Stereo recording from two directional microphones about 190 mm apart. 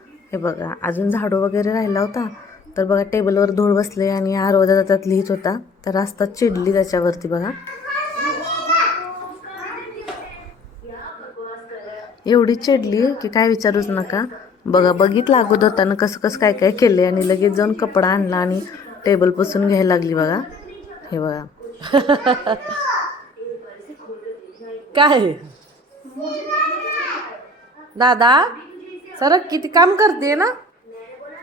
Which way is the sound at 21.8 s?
25° right (ahead or behind).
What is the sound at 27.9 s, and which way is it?
A woman's voice, 20° right (ahead or behind).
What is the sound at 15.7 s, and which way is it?
A woman's voice, 20° left (ahead or behind).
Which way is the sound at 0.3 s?
15° left (ahead or behind).